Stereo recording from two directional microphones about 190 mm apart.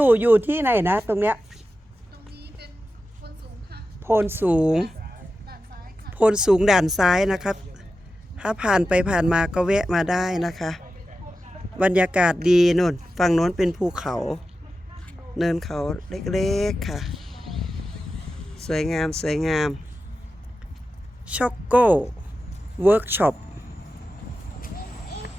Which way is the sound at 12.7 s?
Centre (ahead or behind).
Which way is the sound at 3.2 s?
60° right (ahead or behind).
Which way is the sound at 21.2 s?
5° right (ahead or behind).